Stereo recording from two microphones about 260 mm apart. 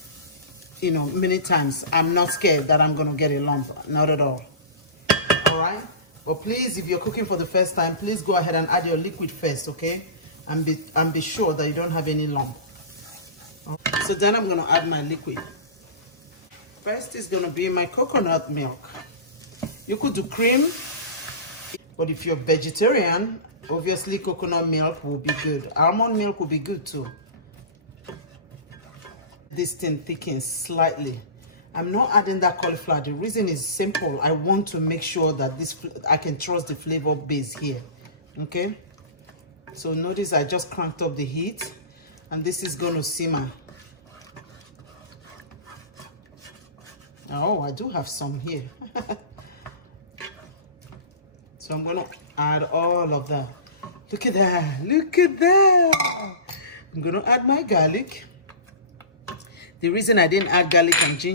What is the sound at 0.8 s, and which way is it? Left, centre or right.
A woman's voice, left.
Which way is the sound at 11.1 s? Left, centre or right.
Left.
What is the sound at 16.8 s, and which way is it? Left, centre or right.
A woman's voice, left.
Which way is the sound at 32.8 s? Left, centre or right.
Left.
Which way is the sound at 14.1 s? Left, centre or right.
Left.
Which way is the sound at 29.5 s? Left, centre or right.
Left.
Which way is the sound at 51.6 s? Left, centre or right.
Left.